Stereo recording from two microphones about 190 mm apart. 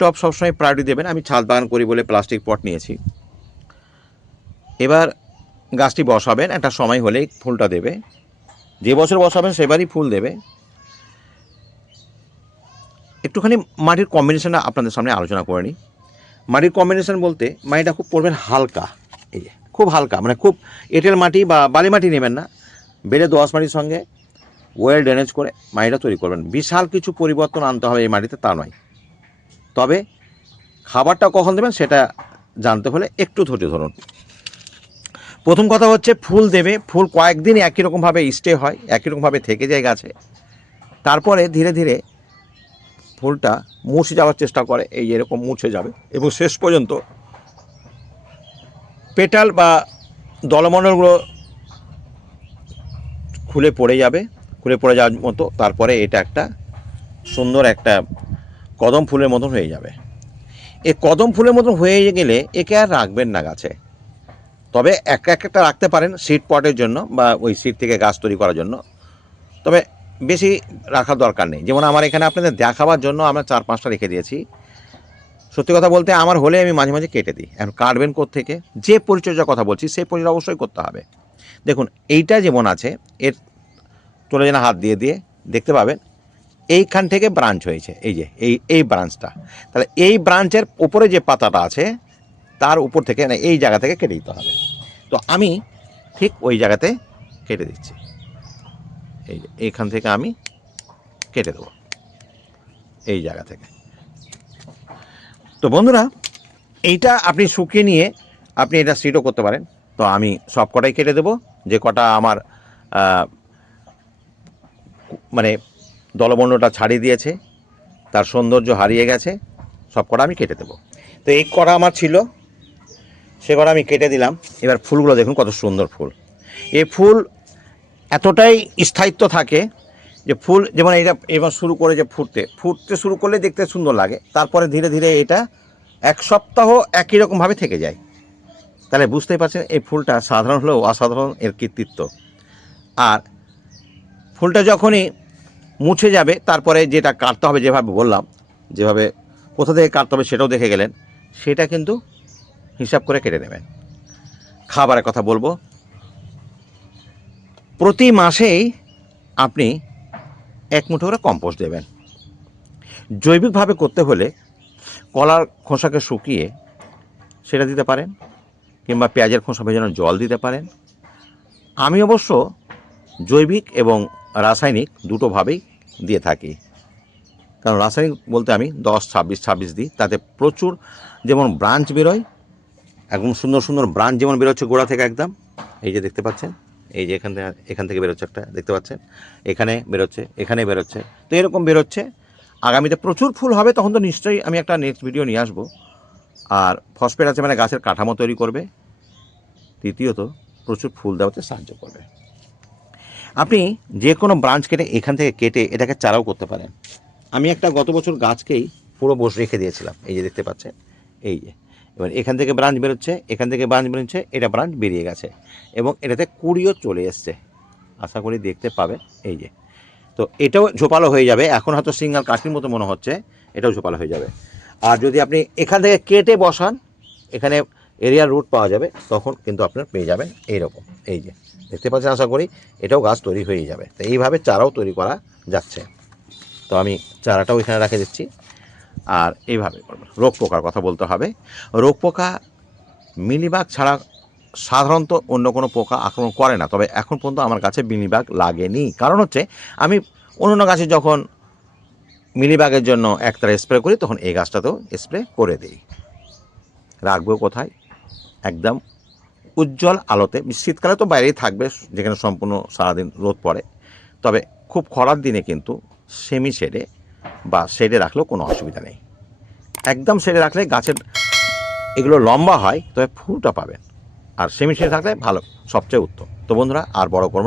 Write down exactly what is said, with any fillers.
টব সবসময় প্রায়োরিটি দেবেন। আমি ছাদ বাগান করি বলে প্লাস্টিক পট নিয়েছি। এবার গাছটি বসাবেন, একটা সময় হলেই ফুলটা দেবে। যে বছর বসাবেন সেবারই ফুল দেবে। একটুখানি মাটির কম্বিনেশনটা আপনাদের সামনে আলোচনা করে নিই। মাটির কম্বিনেশন বলতে মাটিটা খুব পড়বেন হালকা, এই যে খুব হালকা, মানে খুব এঁটেল মাটি বা বালি মাটি নেবেন না, বেড়ে দোআঁশ মাটির সঙ্গে ওয়েল ড্রেনেজ করে মাটিটা তৈরি করবেন। বিশাল কিছু পরিবর্তন আনতে হবে এই মাটিতে তা নয়, তবে খাবারটা কখন দেবেন সেটা জানতে হলে একটু ধৈর্য ধরুন। প্রথম কথা হচ্ছে ফুল দেবে, ফুল কয়েকদিন একই রকমভাবে স্টে হয়, একই রকমভাবে থেকে যায় গাছে, তারপরে ধীরে ধীরে ফুলটা মুছে যাওয়ার চেষ্টা করে, এই এরকম মুছে যাবে এবং শেষ পর্যন্ত পেটাল বা দলমণ্ডলগুলো খুলে পড়ে যাবে, খুলে পড়ে যাওয়ার মতো, তারপরে এটা একটা সুন্দর একটা কদম ফুলের মতন হয়ে যাবে। এই কদম ফুলের মতন হয়ে গেলে একে আর রাখবেন না গাছে, তবে এক একটা রাখতে পারেন সিড পটের জন্য বা ওই সিড থেকে গাছ তৈরি করার জন্য, তবে বেশি রাখার দরকার নেই। যেমন আমার এখানে আপনাদের দেখাবার জন্য আমরা চার পাঁচটা রেখে দিয়েছি। সত্যি কথা বলতে আমার হলে আমি মাঝে মাঝে কেটে দিই। এখন কাটবেন কোত্থেকে? যে পরিচর্যার কথা বলছি সেই পরিচর্যা অবশ্যই করতে হবে। দেখুন এইটা যেমন আছে, এর চলে যেন হাত দিয়ে দিয়ে দেখতে পাবেন এইখান থেকে ব্রাঞ্চ হয়েছে, এই যে এই এই ব্রাঞ্চটা, তাহলে এই ব্রাঞ্চের উপরে যে পাতাটা আছে তার উপর থেকে না এই জায়গা থেকে কেটে দিতে হবে। তো আমি ঠিক ওই জায়গাতে কেটে দিচ্ছি, এই যে এইখান থেকে আমি কেটে দেবো এই জায়গা থেকে। তো বন্ধুরা এইটা আপনি শুকিয়ে নিয়ে আপনি এটা সিডও করতে পারেন। তো আমি সব কটাই কেটে দেবো, যে কটা আমার মানে দলবন্ধটা ছাড়িয়ে দিয়েছে, তার সৌন্দর্য হারিয়ে গেছে, সব কটা আমি কেটে দেবো। তো এই কটা আমার ছিল, সে কটা আমি কেটে দিলাম। এবার ফুলগুলো দেখুন কত সুন্দর ফুল। এই ফুল এতটাই স্থায়িত্ব থাকে যে ফুল যেমন এটা এবার শুরু করে যে ফুটতে ফুটতে শুরু করলে দেখতে সুন্দর লাগে, তারপরে ধীরে ধীরে এটা এক সপ্তাহ একই রকমভাবে থেকে যায়। তাহলে বুঝতেই পারছেন এই ফুলটা সাধারণ হলেও অসাধারণ এর কৃতিত্ব। আর ফুলটা যখনই মুছে যাবে তারপরে যেটা কাটতে হবে, যেভাবে বললাম, যেভাবে কোথা থেকে কাটতে হবে সেটাও দেখে গেলেন, সেটা কিন্তু হিসাব করে কেটে নেবেন। খাবারের কথা বলবো, প্রতি মাসেই আপনি এক মুঠো করে কম্পোস্ট দেবেন। জৈবিকভাবে করতে হলে কলার খোসাকে শুকিয়ে সেটা দিতে পারেন, কিংবা পেঁয়াজের খোসা ভেজানো জল দিতে পারেন। আমি অবশ্য জৈবিক এবং রাসায়নিক দুটোভাবেই দিয়ে থাকি, কারণ রাসায়নিক বলতে আমি দশ ছাব্বিশ ছাব্বিশ দিই, তাতে প্রচুর যেমন ব্রাঞ্চ বেরোয়, একদম সুন্দর সুন্দর ব্রাঞ্চ যেমন বেরোচ্ছে গোড়া থেকে একদম, এই যে দেখতে পাচ্ছেন, এই যে এখান থেকে এখান থেকে বেরোচ্ছে একটা, দেখতে পাচ্ছেন এখানে বেরোচ্ছে, এখানে বেরোচ্ছে, তো এরকম বেরোচ্ছে। আগামীতে প্রচুর ফুল হবে, তখন তো নিশ্চয়ই আমি একটা নেক্সট ভিডিও নিয়ে আসবো। আর ফসফেট আছে মানে গাছের কাঠামো তৈরি করবে, তৃতীয়ত প্রচুর ফুল দেওয়াতে সাহায্য করবে। আপনি যে কোনো ব্রাঞ্চ কেটে এখান থেকে কেটে এটাকে চারাও করতে পারেন। আমি একটা গত বছর গাছকেই পুরো বসে রেখে দিয়েছিলাম, এই যে দেখতে পাচ্ছেন, এই যে এবার এখান থেকে ব্রাঞ্চ বেরোচ্ছে, এখান থেকে ব্রাঞ্চ বেরোচ্ছে, এটা ব্রাঞ্চ বেরিয়ে গেছে এবং এটাতে কুড়িও চলে এসছে, আশা করি দেখতে পাবে, এই যে। তো এটাও ঝোপালো হয়ে যাবে, এখন হয়তো সিঙ্গেল কাঠির মতো মনে হচ্ছে, এটাও ঝোপালো হয়ে যাবে। আর যদি আপনি এখান থেকে কেটে বসান, এখানে এরিয়ার রুট পাওয়া যাবে, তখন কিন্তু আপনার পেয়ে যাবেন এইরকম, এই যে দেখতে পাচ্ছেন, আশা করি এটাও গাছ তৈরি হয়ে যাবে। তো এইভাবে চারাও তৈরি করা যাচ্ছে। তো আমি চারাটাও এখানে রেখে দিচ্ছি। আর এইভাবে করবেন। রোগ পোকার কথা বলতে হবে। রোগ পোকা মিলিবাগ ছাড়া সাধারণত অন্য কোনো পোকা আক্রমণ করে না, তবে এখন পর্যন্ত আমার গাছে মিলিবাগ লাগেনি। কারণ হচ্ছে আমি অন্য গাছে যখন মিলিবাগের জন্য একতারা স্প্রে করি, তখন এই গাছটাতেও স্প্রে করে দিই। রাখবো কোথায়? একদম উজ্জ্বল আলোতে। শীতকালে তো বাইরেই থাকবে, যেখানে সম্পূর্ণ সারাদিন রোদ পড়ে, তবে খুব খরার দিনে কিন্তু সেমি শেডে বা শেডে রাখলেও কোনো অসুবিধা নেই। একদম শেডে রাখলে গাছের এগুলো লম্বা হয়, তবে ফুলটা পাবেন, আর সেমি শেডে থাকলে ভালো, সবচেয়ে উত্তম। তো বন্ধুরা আর বড় করব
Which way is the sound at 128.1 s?
10° right (ahead or behind).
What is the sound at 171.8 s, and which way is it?
Speech, 10° left (ahead or behind).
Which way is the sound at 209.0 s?
5° left (ahead or behind).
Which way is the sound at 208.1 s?
35° left (ahead or behind).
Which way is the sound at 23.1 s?
15° left (ahead or behind).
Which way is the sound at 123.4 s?
5° left (ahead or behind).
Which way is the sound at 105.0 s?
Centre (ahead or behind).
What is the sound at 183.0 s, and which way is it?
Speech, centre (ahead or behind).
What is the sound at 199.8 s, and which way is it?
Speech, 10° left (ahead or behind).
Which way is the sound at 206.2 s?
20° left (ahead or behind).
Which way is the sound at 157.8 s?
5° left (ahead or behind).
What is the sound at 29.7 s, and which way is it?
Speech, 10° left (ahead or behind).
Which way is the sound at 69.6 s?
Centre (ahead or behind).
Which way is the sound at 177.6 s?
15° left (ahead or behind).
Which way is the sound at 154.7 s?
Centre (ahead or behind).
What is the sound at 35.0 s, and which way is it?
Speech, 5° right (ahead or behind).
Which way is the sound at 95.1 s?
35° left (ahead or behind).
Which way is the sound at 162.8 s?
10° left (ahead or behind).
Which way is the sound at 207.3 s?
35° left (ahead or behind).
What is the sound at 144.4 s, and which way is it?
A man's voice, centre (ahead or behind).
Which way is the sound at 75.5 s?
Centre (ahead or behind).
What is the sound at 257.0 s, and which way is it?
Speech, 10° left (ahead or behind).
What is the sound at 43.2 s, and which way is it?
Speech, 15° left (ahead or behind).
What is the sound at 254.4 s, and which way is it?
Speech, 5° left (ahead or behind).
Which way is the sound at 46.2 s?
Centre (ahead or behind).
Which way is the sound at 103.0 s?
Centre (ahead or behind).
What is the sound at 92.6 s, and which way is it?
Speech, 5° left (ahead or behind).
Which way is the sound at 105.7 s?
15° left (ahead or behind).